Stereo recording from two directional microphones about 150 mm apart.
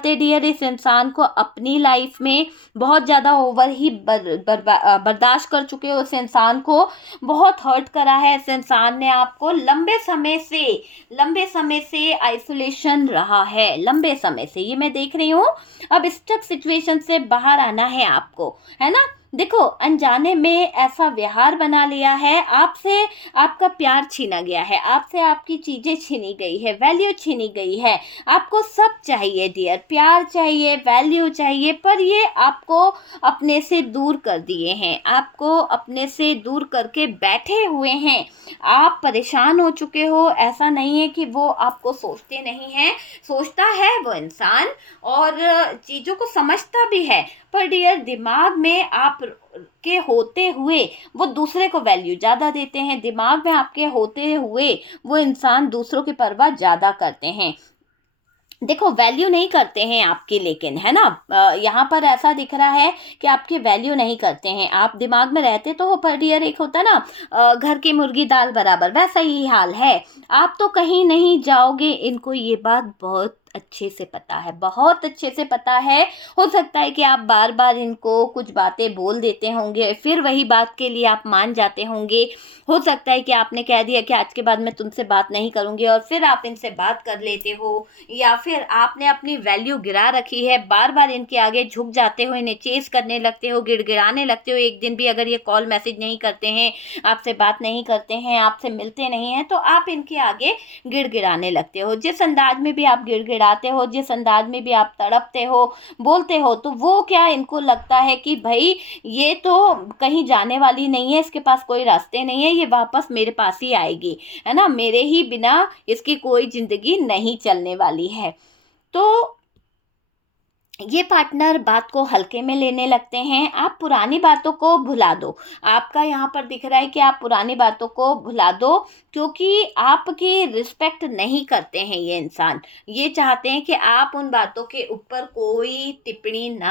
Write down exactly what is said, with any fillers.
Dear इस इंसान को अपनी लाइफ में बहुत ज़्यादा ओवर ही बर्दाश्त कर चुके हो, उस इंसान को बहुत हर्ट करा है, इस इंसान ने आपको लंबे समय से लंबे समय से आइसोलेशन रहा है, लंबे समय से, ये मैं देख रही हूँ। अब स्टक सिचुएशन से बाहर आना है आपको, है ना। देखो अनजाने में ऐसा व्यवहार बना लिया है, आपसे आपका प्यार छीना गया है, आपसे आपकी चीज़ें छीनी गई है, वैल्यू छीनी गई है। आपको सब चाहिए डियर, प्यार चाहिए, वैल्यू चाहिए, पर ये आपको अपने से दूर कर दिए हैं, आपको अपने से दूर करके बैठे हुए हैं। आप परेशान हो चुके हो, ऐसा नहीं है कि वो आपको सोचते नहीं हैं, सोचता है वो इंसान और चीज़ों को समझता भी है, पर डियर दिमाग में आप के होते हुए वो दूसरे को वैल्यू ज़्यादा देते हैं, दिमाग में आपके होते हुए वो इंसान दूसरों की परवाह ज़्यादा करते हैं। देखो वैल्यू नहीं करते हैं आपकी, लेकिन है ना यहाँ पर ऐसा दिख रहा है कि आपकी वैल्यू नहीं करते हैं। आप दिमाग में रहते तो हो, पर डियर एक होता ना घर की मुर्गी दाल बराबर, वैसा ही हाल है। आप तो कहीं नहीं जाओगे, इनको ये बात बहुत अच्छे से पता है, बहुत अच्छे से पता है। हो सकता है कि आप बार बार इनको कुछ बातें बोल देते होंगे, फिर वही बात के लिए आप मान जाते होंगे। हो सकता है कि आपने कह दिया कि आज के बाद मैं तुमसे बात नहीं करूंगी, और फिर आप इनसे बात कर लेते हो, या फिर आपने अपनी वैल्यू गिरा रखी है, बार बार इनके आगे झुक जाते हो, इन्हें चेस करने लगते हो, गिड़गिड़ाने लगते हो। एक दिन भी अगर ये कॉल मैसेज नहीं करते हैं, आपसे बात नहीं करते हैं, आपसे मिलते नहीं हैं, तो आप इनके आगे गिड़गिड़ाने लगते हो। जिस अंदाज में भी आप गिड़गिड़ आते हो, जिस अंदाज में भी आप तड़पते हो, बोलते हो, तो वो क्या इनको लगता है कि भाई ये तो कहीं जाने वाली नहीं है, इसके पास कोई रास्ते नहीं है, ये वापस मेरे पास ही आएगी, है ना, मेरे ही बिना इसकी कोई जिंदगी नहीं चलने वाली है। तो ये पार्टनर बात को हल्के में लेने लगते हैं। आप पुरानी बातों को भुला दो, आपका यहाँ पर दिख रहा है कि आप पुरानी बातों को भुला दो, क्योंकि आपकी रिस्पेक्ट नहीं करते हैं ये इंसान। ये चाहते हैं कि आप उन बातों के ऊपर कोई टिप्पणी ना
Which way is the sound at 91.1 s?
50° left (ahead or behind).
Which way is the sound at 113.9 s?
45° left (ahead or behind).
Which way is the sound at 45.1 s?
75° left (ahead or behind).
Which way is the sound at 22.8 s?
35° left (ahead or behind).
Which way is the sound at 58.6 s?
35° left (ahead or behind).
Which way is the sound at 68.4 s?
35° left (ahead or behind).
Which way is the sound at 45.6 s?
75° left (ahead or behind).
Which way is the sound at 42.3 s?
60° left (ahead or behind).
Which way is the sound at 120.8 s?
50° left (ahead or behind).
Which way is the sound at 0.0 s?
35° left (ahead or behind).